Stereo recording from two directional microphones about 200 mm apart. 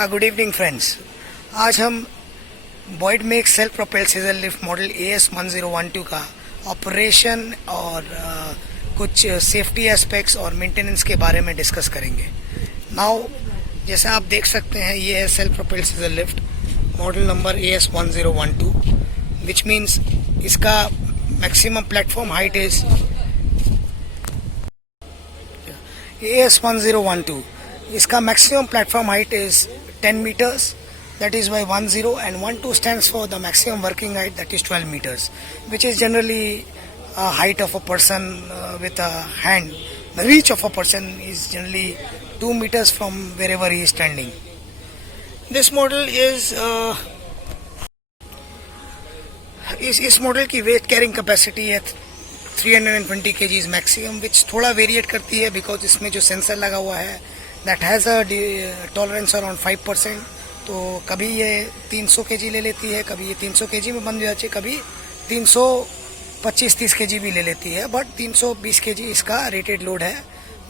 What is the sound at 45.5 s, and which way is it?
Speech, centre (ahead or behind).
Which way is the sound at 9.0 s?
15° right (ahead or behind).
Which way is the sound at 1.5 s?
15° right (ahead or behind).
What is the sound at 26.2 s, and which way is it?
A man's voice, 10° right (ahead or behind).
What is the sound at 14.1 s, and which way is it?
Speech, 10° right (ahead or behind).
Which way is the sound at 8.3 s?
Centre (ahead or behind).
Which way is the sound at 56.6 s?
20° right (ahead or behind).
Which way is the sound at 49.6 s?
15° right (ahead or behind).